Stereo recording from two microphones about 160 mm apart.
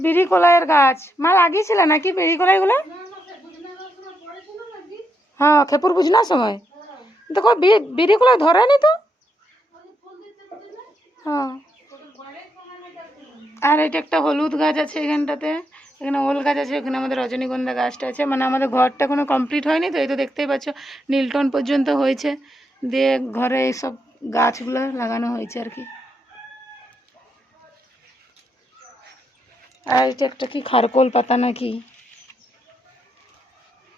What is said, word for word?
বিড়ি কলাইয়ের গাছ মা লাগিয়েছিল নাকি বিড়ি কলাইগুলো? হ্যাঁ খেপুর বুঝনার সময় তো কই বিড়ি কলাই ধরেনি তো। হ্যাঁ আর এটা একটা হলুদ গাছ আছে এখানটাতে, এখানে ওল গাছ আছে, এখানে আমাদের রজনীগন্ধা গাছটা আছে। মানে আমাদের ঘরটা কোনো কমপ্লিট হয়নি তো, এই তো দেখতেই পাচ্ছ নীলটন পর্যন্ত হয়েছে, দিয়ে ঘরে এইসব গাছগুলো লাগানো হয়েছে আর কি। আর এটা একটা কি খারকোল পাতা নাকি,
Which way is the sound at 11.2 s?
20° left (ahead or behind).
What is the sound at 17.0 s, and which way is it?
A man's voice, centre (ahead or behind).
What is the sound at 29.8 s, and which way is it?
Speech, 25° left (ahead or behind).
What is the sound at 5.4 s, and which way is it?
A woman's voice, 20° left (ahead or behind).